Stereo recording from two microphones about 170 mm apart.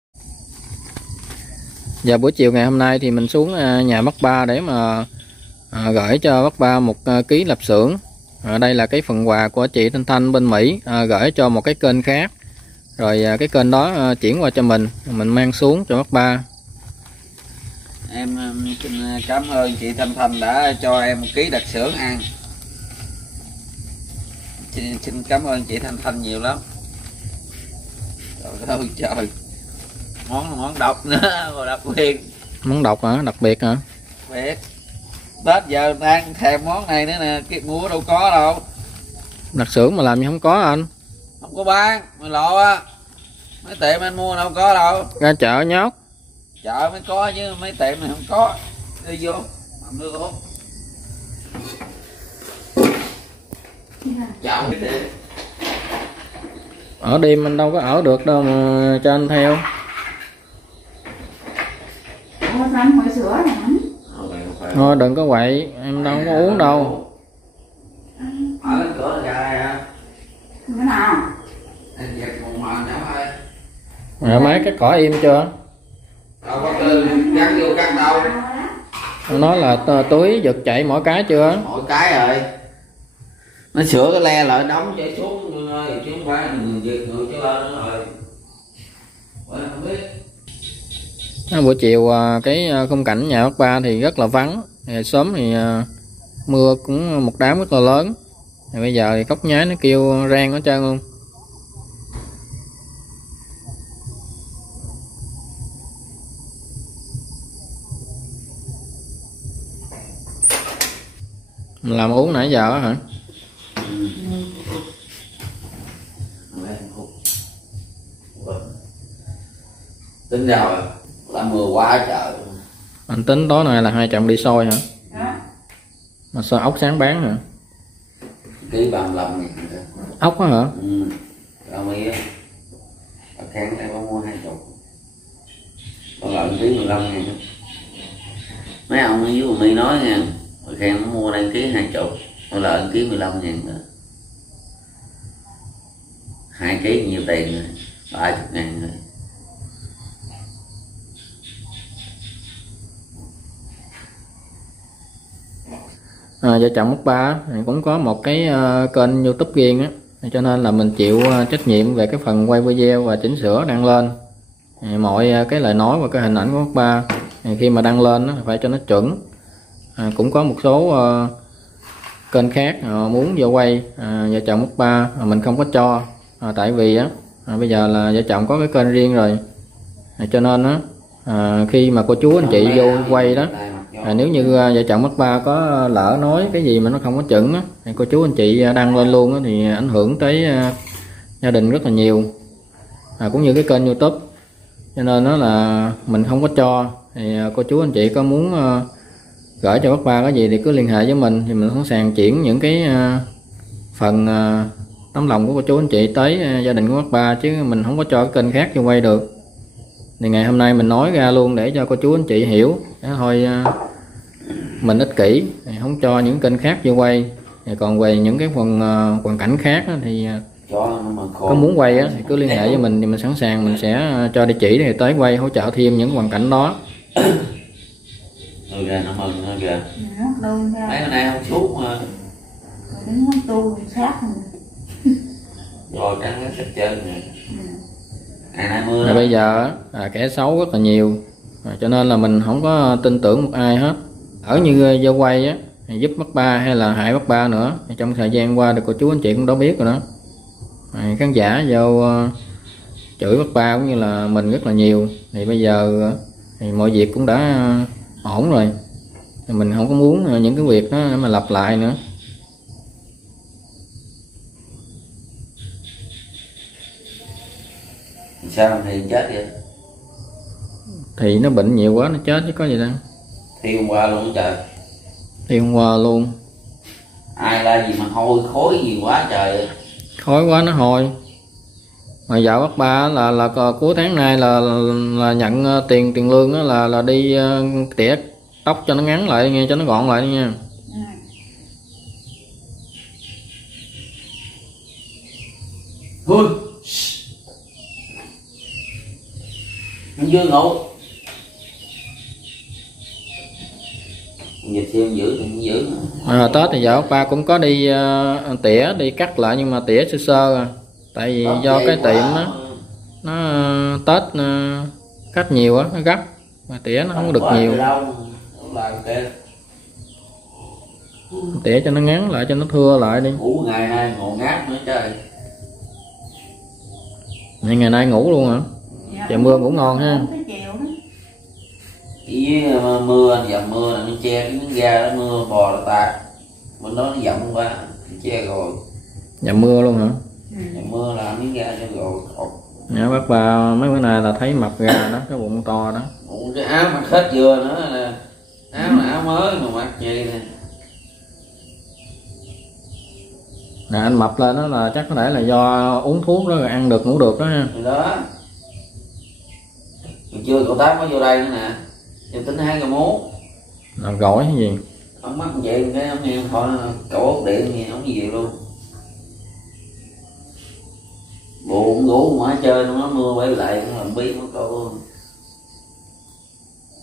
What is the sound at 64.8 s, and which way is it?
Speech, 15° right (ahead or behind).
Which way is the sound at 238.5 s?
Centre (ahead or behind).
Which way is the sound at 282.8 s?
5° right (ahead or behind).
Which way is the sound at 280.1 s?
5° right (ahead or behind).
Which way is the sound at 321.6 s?
10° right (ahead or behind).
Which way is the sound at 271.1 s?
10° right (ahead or behind).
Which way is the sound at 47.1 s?
Centre (ahead or behind).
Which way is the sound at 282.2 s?
5° right (ahead or behind).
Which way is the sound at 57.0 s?
20° right (ahead or behind).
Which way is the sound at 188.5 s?
5° right (ahead or behind).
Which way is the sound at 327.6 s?
5° right (ahead or behind).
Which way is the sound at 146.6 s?
5° right (ahead or behind).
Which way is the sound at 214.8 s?
Centre (ahead or behind).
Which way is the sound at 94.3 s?
Centre (ahead or behind).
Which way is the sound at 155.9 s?
15° right (ahead or behind).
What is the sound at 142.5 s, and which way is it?
Speech, 5° right (ahead or behind).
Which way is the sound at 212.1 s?
5° right (ahead or behind).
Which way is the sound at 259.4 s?
Centre (ahead or behind).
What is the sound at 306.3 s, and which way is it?
Speech, 5° right (ahead or behind).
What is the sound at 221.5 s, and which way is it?
Speech, centre (ahead or behind).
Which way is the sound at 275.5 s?
Centre (ahead or behind).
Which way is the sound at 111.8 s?
Centre (ahead or behind).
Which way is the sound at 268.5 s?
5° right (ahead or behind).